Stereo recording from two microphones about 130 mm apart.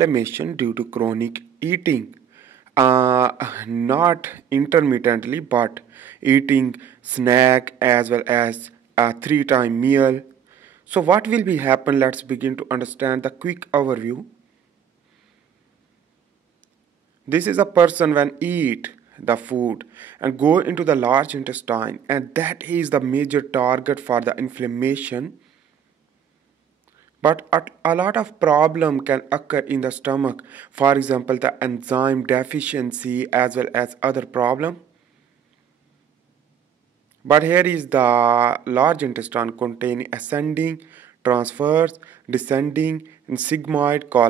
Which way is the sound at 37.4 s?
15° right (ahead or behind).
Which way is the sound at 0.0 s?
20° right (ahead or behind).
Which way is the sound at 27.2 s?
10° right (ahead or behind).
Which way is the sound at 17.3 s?
10° right (ahead or behind).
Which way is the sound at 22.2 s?
15° right (ahead or behind).